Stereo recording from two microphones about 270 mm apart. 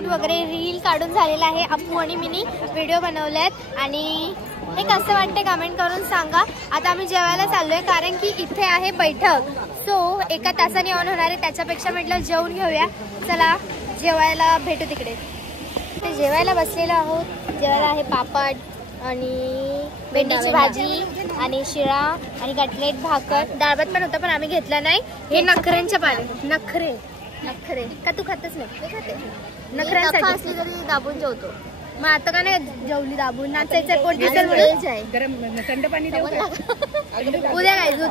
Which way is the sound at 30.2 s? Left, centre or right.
Centre.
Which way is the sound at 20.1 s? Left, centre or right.
Centre.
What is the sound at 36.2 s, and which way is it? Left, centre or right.
Speech, centre.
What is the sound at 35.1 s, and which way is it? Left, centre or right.
Speech, right.